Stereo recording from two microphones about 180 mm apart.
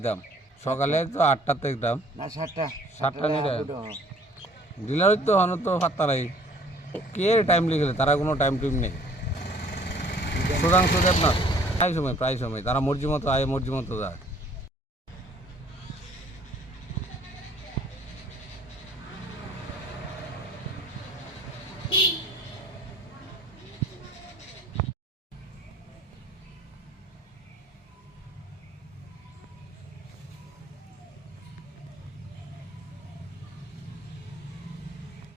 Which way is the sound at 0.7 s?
40° left (ahead or behind).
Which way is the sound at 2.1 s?
20° right (ahead or behind).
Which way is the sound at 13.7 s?
15° left (ahead or behind).